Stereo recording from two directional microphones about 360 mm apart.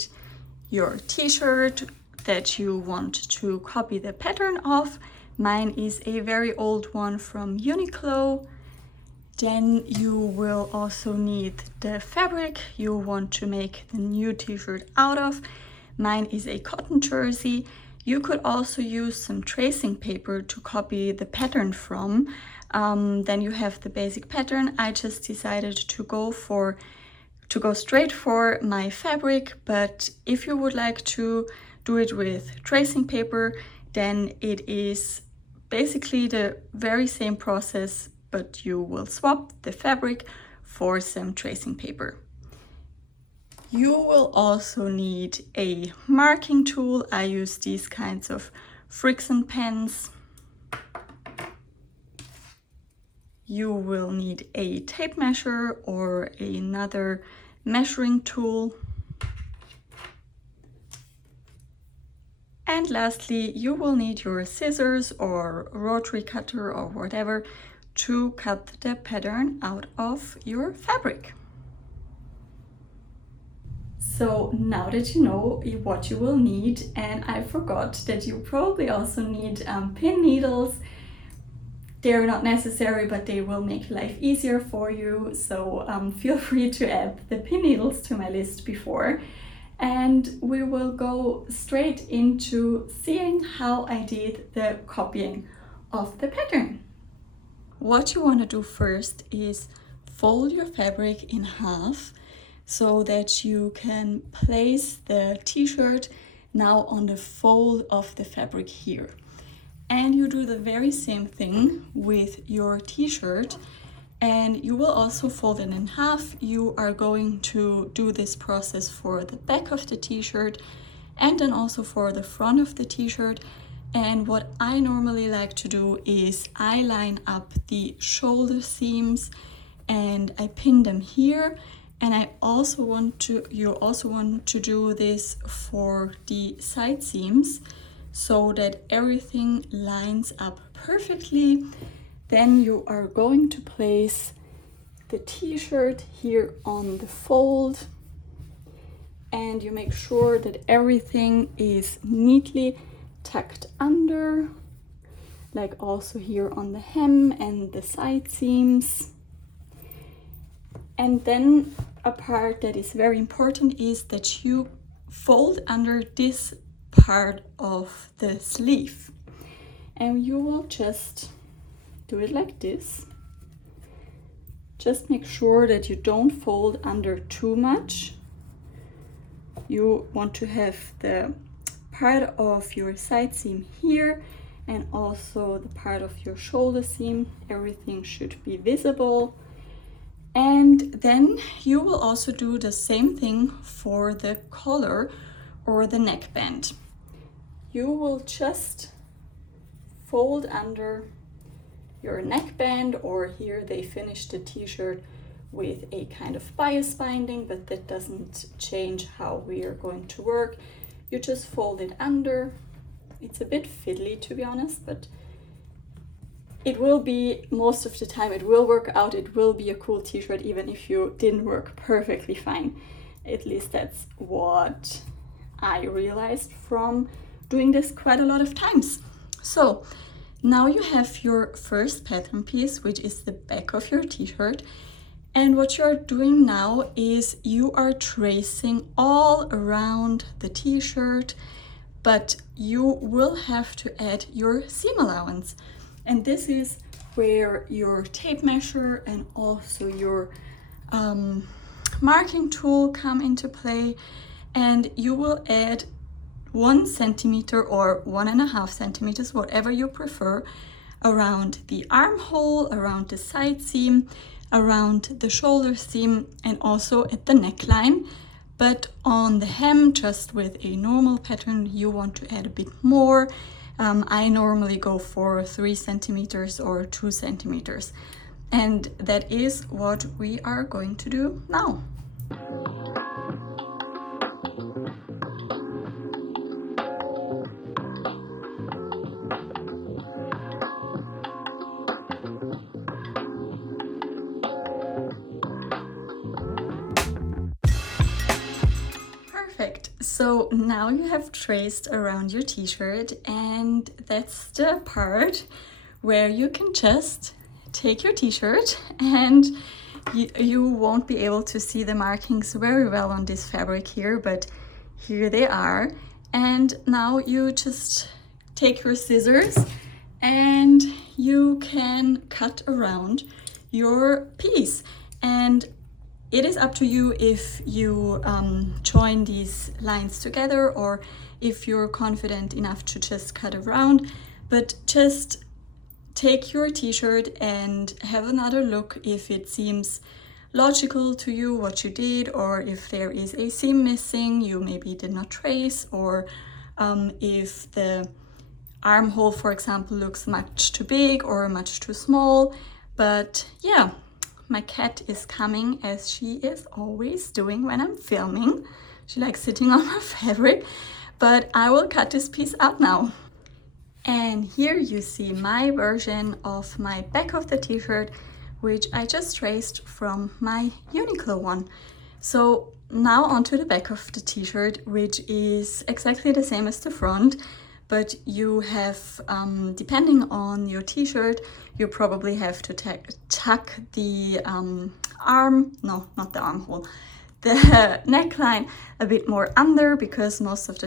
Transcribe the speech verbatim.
your t-shirt that you want to copy the pattern of. Mine is a very old one from Uniqlo. Then you will also need the fabric you want to make the new t-shirt out of. Mine is a cotton jersey. You could also use some tracing paper to copy the pattern from. Um, then you have the basic pattern. I just decided to go for to go straight for my fabric, but if you would like to do it with tracing paper, then it is basically the very same process, but you will swap the fabric for some tracing paper. You will also need a marking tool. I use these kinds of Frixion pens. You will need a tape measure or another measuring tool. And lastly, you will need your scissors or rotary cutter or whatever to cut the pattern out of your fabric. So now that you know what you will need, and I forgot that you probably also need um, pin needles. They're not necessary, but they will make life easier for you. So um, feel free to add the pin needles to my list before. And we will go straight into seeing how I did the copying of the pattern. What you want to do first is fold your fabric in half so that you can place the t-shirt now on the fold of the fabric here. And you do the very same thing with your t-shirt, and you will also fold it in half. You are going to do this process for the back of the t-shirt and then also for the front of the t-shirt. And what I normally like to do is I line up the shoulder seams and I pin them here. And I also want to, you also want to do this for the side seams so that everything lines up perfectly. Then you are going to place the t-shirt here on the fold and you make sure that everything is neatly tucked under, like also here on the hem and the side seams. And then a part that is very important is that you fold under this part of the sleeve, and you will just do it like this. Just make sure that you don't fold under too much. You want to have the part of your side seam here and also the part of your shoulder seam. Everything should be visible. And then you will also do the same thing for the collar or the neckband. You will just fold under your neckband, or here they finished the t-shirt with a kind of bias binding, but that doesn't change how we are going to work. You just fold it under. It's a bit fiddly, to be honest, but it will be, most of the time it will work out. It will be a cool t-shirt even if you didn't work perfectly fine. At least that's what I realized from doing this quite a lot of times. So now you have your first pattern piece, which is the back of your t-shirt. And what you're doing now is you are tracing all around the t-shirt, but you will have to add your seam allowance. And this is where your tape measure and also your um, marking tool come into play. And you will add one centimeter or one and a half centimeters, whatever you prefer, around the armhole, around the side seam, around the shoulder seam, and also at the neckline. But on the hem, just with a normal pattern, you want to add a bit more. Um, I normally go for three centimeters or two centimeters. And that is what we are going to do now. So now you have traced around your t-shirt, and that's the part where you can just take your t-shirt, and you, you won't be able to see the markings very well on this fabric here, but here they are. And now you just take your scissors and you can cut around your piece. And it is up to you if you um, join these lines together or if you're confident enough to just cut around, but just take your t-shirt and have another look if it seems logical to you what you did, or if there is a seam missing you maybe did not trace, or um, if the armhole, for example, looks much too big or much too small. But yeah, my cat is coming, as she is always doing when I'm filming. She likes sitting on my fabric, but I will cut this piece out now. And here you see my version of my back of the t-shirt, which I just traced from my Uniqlo one. So now onto the back of the t-shirt, which is exactly the same as the front, but you have, um, depending on your t-shirt, you probably have to tuck the um, arm, no, not the armhole, the neckline a bit more under, because most of the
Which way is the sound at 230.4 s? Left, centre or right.
Centre.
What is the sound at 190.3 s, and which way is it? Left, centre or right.
Speech, left.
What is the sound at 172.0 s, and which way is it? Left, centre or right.
Speech, left.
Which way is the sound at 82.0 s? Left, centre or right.
Centre.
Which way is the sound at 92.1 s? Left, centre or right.
Centre.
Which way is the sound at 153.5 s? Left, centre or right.
Centre.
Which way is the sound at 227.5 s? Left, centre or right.
Left.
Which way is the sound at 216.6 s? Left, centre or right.
Centre.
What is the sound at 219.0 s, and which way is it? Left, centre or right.
Speech, centre.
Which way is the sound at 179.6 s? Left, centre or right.
Left.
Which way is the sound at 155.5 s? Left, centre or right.
Centre.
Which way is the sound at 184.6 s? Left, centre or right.
Left.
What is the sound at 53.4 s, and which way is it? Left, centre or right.
Speech, centre.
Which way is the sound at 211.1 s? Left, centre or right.
Centre.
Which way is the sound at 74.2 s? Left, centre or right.
Centre.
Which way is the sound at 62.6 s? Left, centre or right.
Centre.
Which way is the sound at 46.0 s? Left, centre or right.
Centre.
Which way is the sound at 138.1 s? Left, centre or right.
Centre.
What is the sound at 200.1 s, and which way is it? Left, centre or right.
Speech, centre.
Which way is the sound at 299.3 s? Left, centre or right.
Centre.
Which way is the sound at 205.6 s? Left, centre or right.
Centre.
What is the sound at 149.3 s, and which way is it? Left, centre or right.
A woman's voice, centre.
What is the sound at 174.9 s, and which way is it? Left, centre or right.
Speech, left.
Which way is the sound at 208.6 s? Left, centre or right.
Centre.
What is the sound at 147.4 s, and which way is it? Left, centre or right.
A woman's voice, centre.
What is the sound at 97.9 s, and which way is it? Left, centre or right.
A woman's voice, centre.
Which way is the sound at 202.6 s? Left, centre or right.
Centre.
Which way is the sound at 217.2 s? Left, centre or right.
Centre.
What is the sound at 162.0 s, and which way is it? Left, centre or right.
A woman's voice, centre.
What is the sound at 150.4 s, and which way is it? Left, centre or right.
Speech, left.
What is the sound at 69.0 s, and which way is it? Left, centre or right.
Speech, centre.